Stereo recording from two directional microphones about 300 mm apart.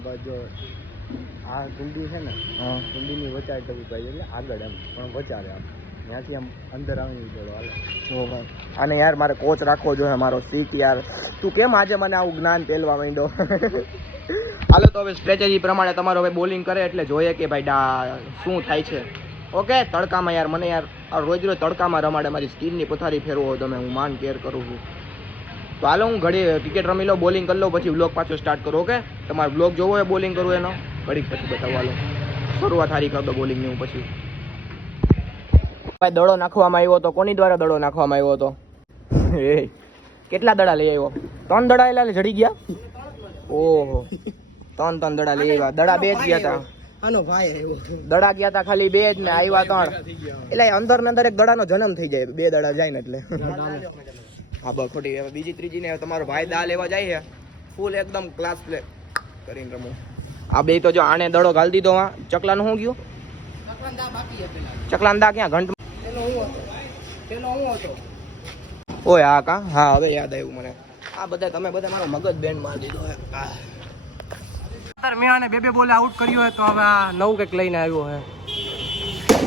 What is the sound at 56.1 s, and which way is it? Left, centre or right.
A man's voice, centre.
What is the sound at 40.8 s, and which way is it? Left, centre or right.
Speech, centre.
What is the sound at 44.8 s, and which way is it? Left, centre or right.
A man's voice, centre.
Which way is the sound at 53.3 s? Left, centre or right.
Left.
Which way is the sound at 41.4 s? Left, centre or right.
Centre.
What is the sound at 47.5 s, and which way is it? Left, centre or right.
A man's voice, left.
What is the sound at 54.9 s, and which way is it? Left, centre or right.
A man's voice, left.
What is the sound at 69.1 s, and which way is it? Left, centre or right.
Speech, centre.